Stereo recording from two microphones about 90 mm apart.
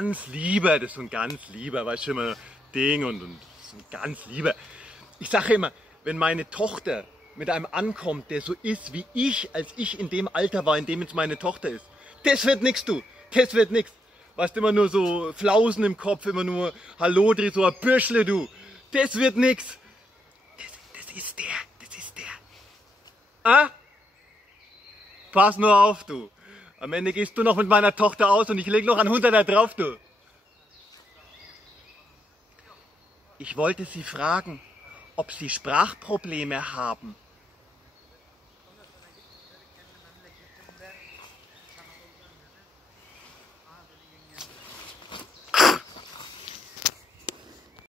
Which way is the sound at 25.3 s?
15° right (ahead or behind).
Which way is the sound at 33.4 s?
15° right (ahead or behind).